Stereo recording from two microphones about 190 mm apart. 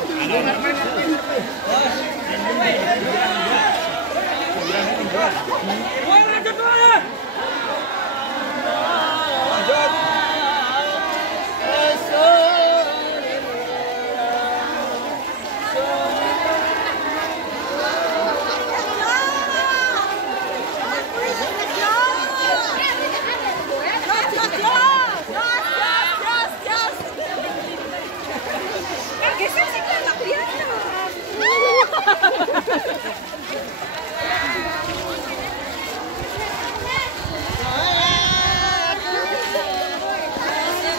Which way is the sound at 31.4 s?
25° left (ahead or behind).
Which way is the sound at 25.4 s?
20° left (ahead or behind).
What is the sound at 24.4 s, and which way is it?
Chatter, 30° left (ahead or behind).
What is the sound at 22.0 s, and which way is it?
Chatter, 20° left (ahead or behind).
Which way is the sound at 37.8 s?
35° left (ahead or behind).